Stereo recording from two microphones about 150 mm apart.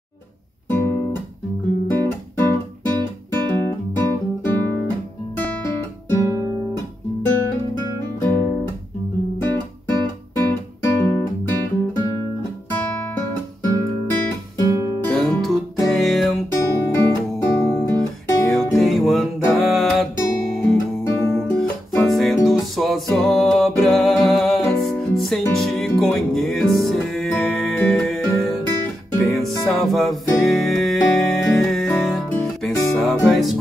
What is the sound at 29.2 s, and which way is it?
Music, 5° left (ahead or behind).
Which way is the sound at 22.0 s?
Centre (ahead or behind).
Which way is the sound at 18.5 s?
Centre (ahead or behind).